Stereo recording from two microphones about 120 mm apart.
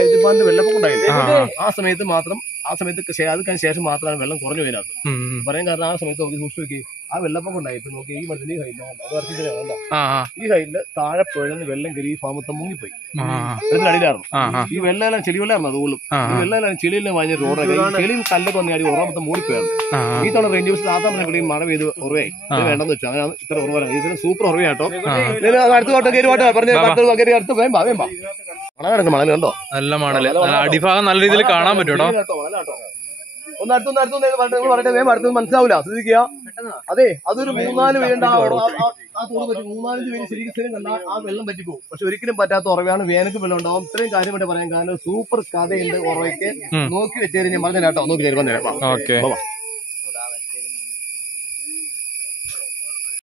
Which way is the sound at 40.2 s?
40° right (ahead or behind).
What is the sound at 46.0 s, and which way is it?
Speech, 25° left (ahead or behind).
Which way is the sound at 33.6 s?
30° right (ahead or behind).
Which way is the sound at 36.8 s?
10° right (ahead or behind).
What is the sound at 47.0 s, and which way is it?
A man's voice, 25° left (ahead or behind).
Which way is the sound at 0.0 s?
30° left (ahead or behind).